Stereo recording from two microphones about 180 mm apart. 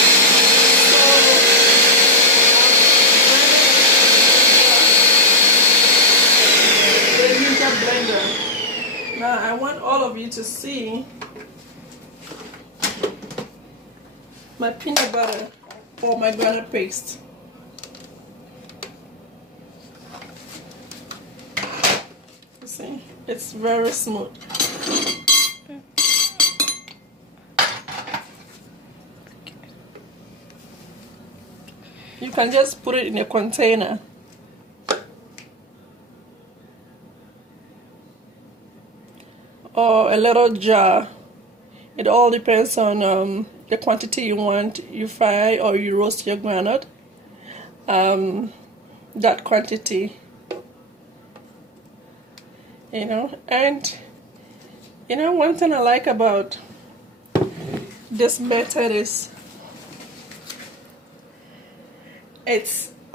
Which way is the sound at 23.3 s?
35° right (ahead or behind).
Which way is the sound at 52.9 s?
40° right (ahead or behind).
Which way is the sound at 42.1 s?
35° right (ahead or behind).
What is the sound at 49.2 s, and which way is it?
Speech, 40° right (ahead or behind).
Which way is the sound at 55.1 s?
45° right (ahead or behind).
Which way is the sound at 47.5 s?
40° right (ahead or behind).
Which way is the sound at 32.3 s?
30° right (ahead or behind).